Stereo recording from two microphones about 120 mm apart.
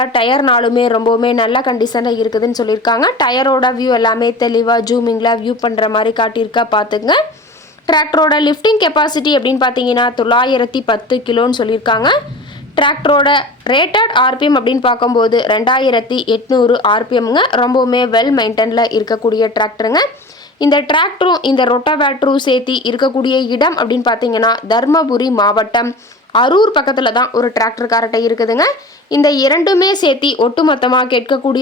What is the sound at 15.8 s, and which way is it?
A woman's voice, 40° left (ahead or behind).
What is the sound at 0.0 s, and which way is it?
A woman's voice, 45° left (ahead or behind).